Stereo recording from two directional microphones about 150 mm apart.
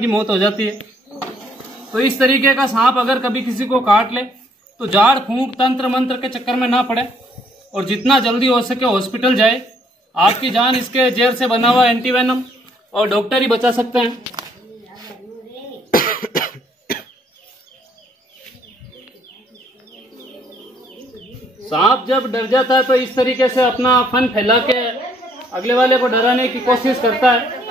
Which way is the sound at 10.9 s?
Centre (ahead or behind).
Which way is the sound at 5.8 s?
Centre (ahead or behind).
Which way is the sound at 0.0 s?
5° right (ahead or behind).